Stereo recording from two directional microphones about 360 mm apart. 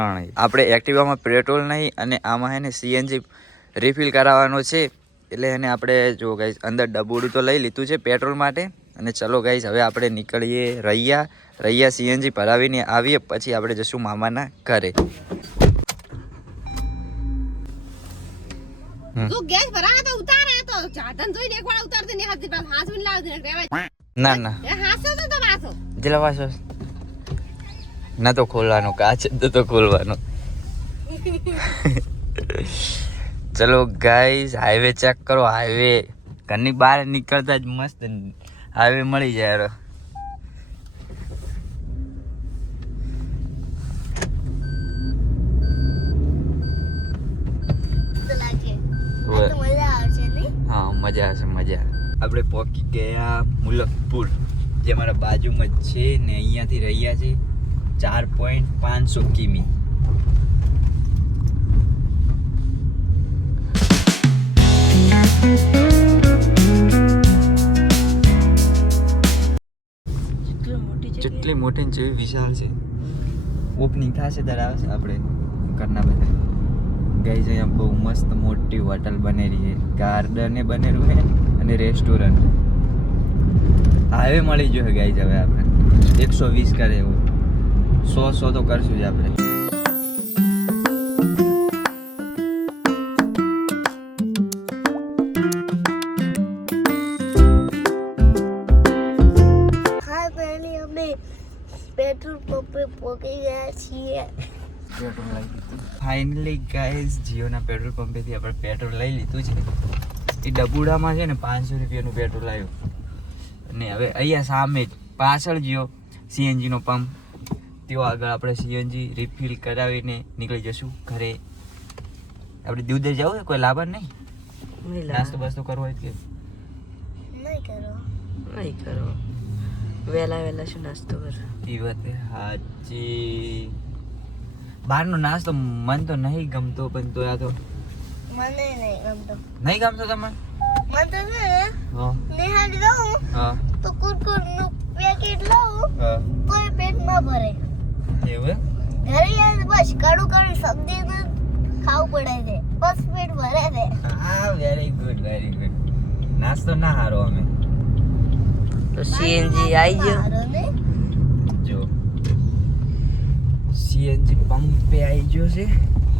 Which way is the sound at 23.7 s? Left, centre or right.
Centre.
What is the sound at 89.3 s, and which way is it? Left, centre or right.
Music, centre.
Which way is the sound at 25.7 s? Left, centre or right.
Centre.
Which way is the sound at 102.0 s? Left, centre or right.
Centre.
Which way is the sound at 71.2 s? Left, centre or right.
Centre.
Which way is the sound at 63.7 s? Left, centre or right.
Centre.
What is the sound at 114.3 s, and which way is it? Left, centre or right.
Speech, centre.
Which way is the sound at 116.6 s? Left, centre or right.
Centre.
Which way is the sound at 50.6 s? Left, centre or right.
Centre.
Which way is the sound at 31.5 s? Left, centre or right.
Centre.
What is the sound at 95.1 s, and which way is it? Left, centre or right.
Music, centre.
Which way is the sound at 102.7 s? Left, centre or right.
Centre.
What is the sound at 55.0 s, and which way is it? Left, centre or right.
Speech, centre.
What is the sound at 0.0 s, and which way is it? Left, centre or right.
Speech, centre.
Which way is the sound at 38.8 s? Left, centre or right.
Centre.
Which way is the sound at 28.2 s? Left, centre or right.
Centre.